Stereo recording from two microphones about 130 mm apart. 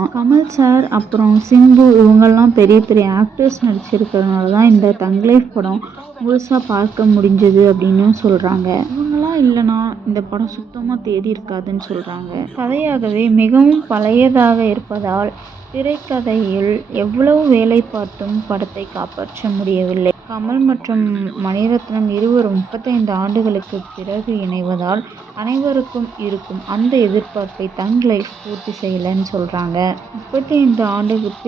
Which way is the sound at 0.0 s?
25° right (ahead or behind).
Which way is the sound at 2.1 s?
20° right (ahead or behind).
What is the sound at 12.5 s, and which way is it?
A woman's voice, 20° right (ahead or behind).